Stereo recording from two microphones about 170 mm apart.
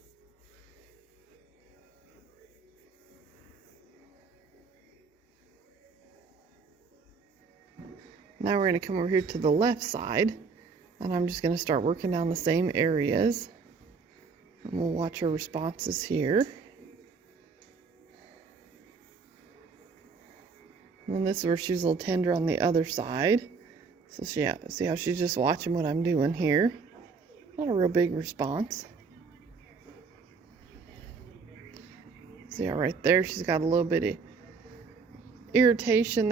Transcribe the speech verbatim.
Now we're going to come over here to the left side, and I'm just going to start working down the same areas. And we'll watch her responses here. And then this is where she's a little tender on the other side. So she, yeah, see how she's just watching what I'm doing here. Not a real big response. See how right there she's got a little bit of irritation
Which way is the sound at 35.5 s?
10° right (ahead or behind).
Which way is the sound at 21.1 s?
30° right (ahead or behind).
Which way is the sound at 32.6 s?
20° right (ahead or behind).